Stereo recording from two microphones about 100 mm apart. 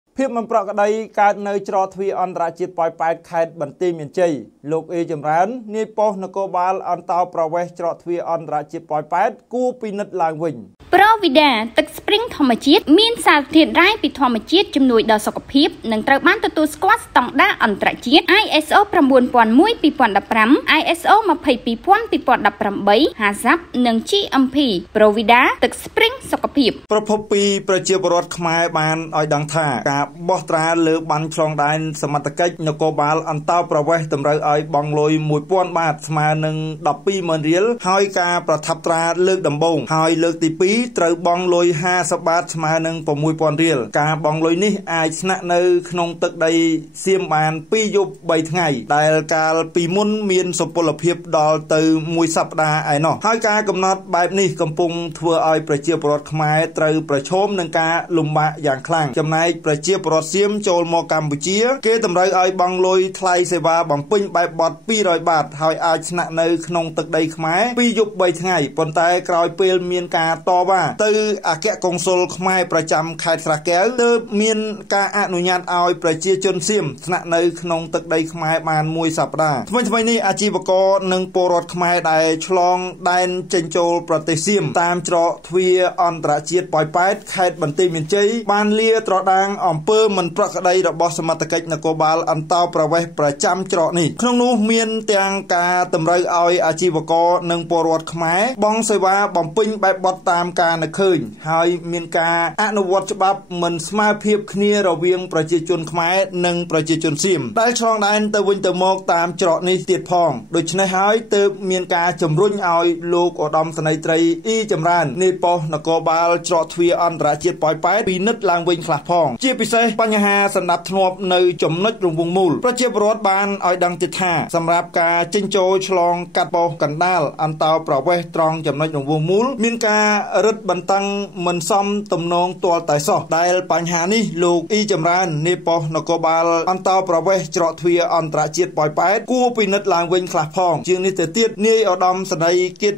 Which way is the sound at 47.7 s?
25° left (ahead or behind).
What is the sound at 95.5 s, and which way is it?
Speech, 45° left (ahead or behind).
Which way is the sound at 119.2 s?
40° left (ahead or behind).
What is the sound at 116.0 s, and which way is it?
Speech, 50° left (ahead or behind).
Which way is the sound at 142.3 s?
50° left (ahead or behind).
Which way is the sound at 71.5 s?
40° left (ahead or behind).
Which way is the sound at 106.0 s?
45° left (ahead or behind).